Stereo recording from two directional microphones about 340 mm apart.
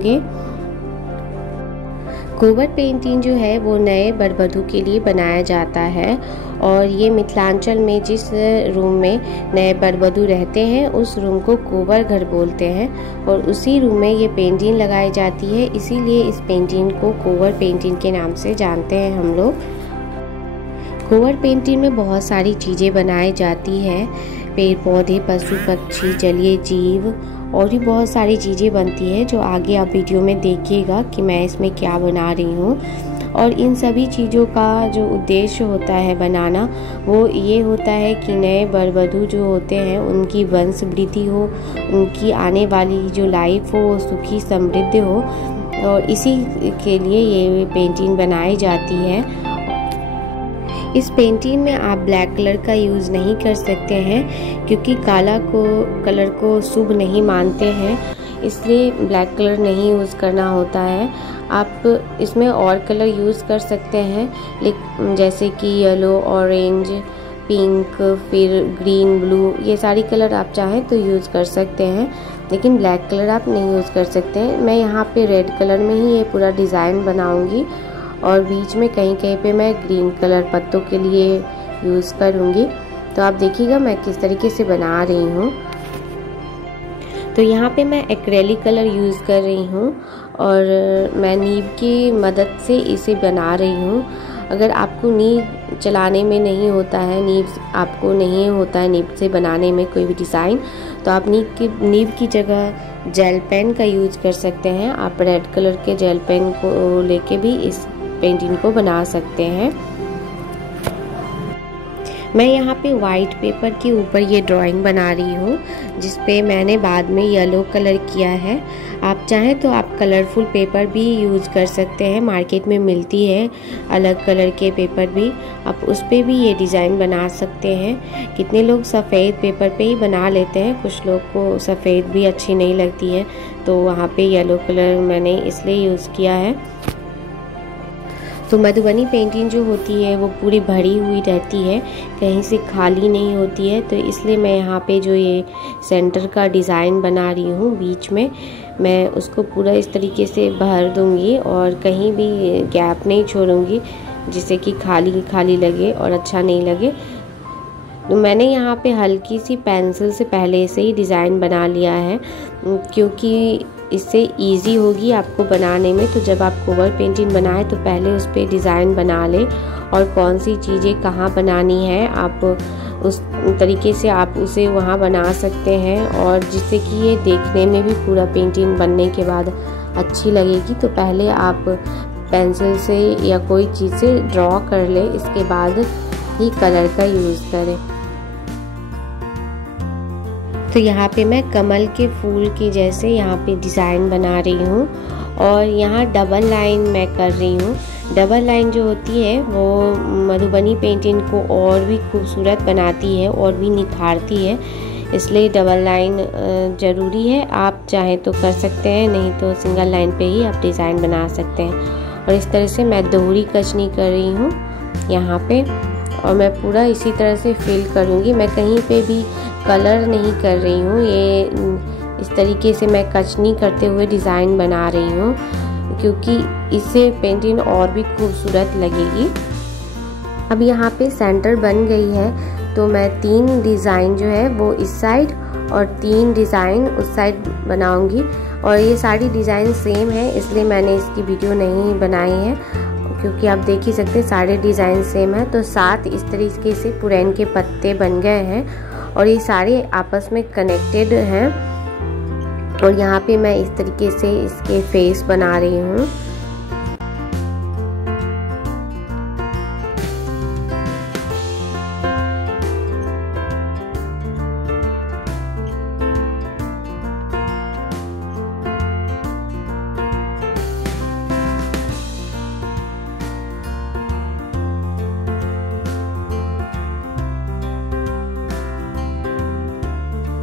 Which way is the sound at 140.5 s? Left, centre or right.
Centre.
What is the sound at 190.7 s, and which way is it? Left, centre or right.
A woman's voice, left.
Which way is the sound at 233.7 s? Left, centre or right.
Centre.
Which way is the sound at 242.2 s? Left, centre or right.
Centre.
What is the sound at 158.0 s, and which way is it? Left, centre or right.
A woman's voice, centre.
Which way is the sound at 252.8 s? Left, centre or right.
Centre.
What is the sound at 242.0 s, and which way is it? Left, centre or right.
A woman's voice, centre.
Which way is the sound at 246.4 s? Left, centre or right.
Centre.